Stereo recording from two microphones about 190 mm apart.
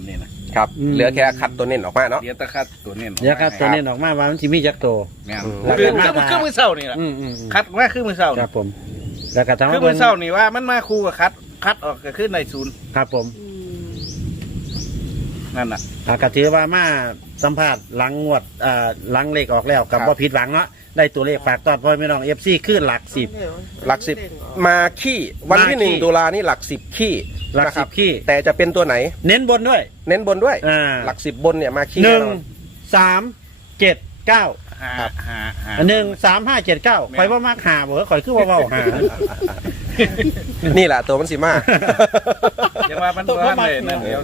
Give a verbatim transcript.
นี่นะครับเหลือแค่คัดตัวเน้นออกมาเนาะเหลือแต่คัดตัวเน้นเหลือคัดตัวเน้นออกมาว่ามันจะมีจักโตคือคือมือเศร้านี่แหละคัดว่าคือมือเศร้าครับผมแล้วก็ทำคือมือเศร้านี่ว่ามันมาคู่กับคัดคัดออกก็ขึ้นในศูนย์ครับผมนั่นน่ะก็ถือว่ามาสัมภาษณ์หลังงวดอ่าหลังเลขออกแล้วกับว่าผิดหวังเนาะได้ตัวเลขฝากตอนพ่อแม่น้องเอฟซีขึ้นหลักสิบหลักสิบมาขี้วันที่หนึ่งตุลานี่หลักสิบขี้หลักสิบขี้แต่จะเป็นตัวไหนเน้นบนด้วยเน้นบนด้วยหลักสิบบนเนี่ยมาขี้หนึ่งสามเจ็ดเก้าหนึ่งสามห้าเจ็ดเก้าคอยว่ามากหาเบอร์คอยคือว่าเบาหานี่แหละตัวมันสีมากยังว่ามันตัวมันเลยนั่นเดียว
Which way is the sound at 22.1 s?
50° right (ahead or behind).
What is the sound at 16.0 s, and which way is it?
Speech, 50° right (ahead or behind).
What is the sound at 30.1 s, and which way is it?
Speech, 10° right (ahead or behind).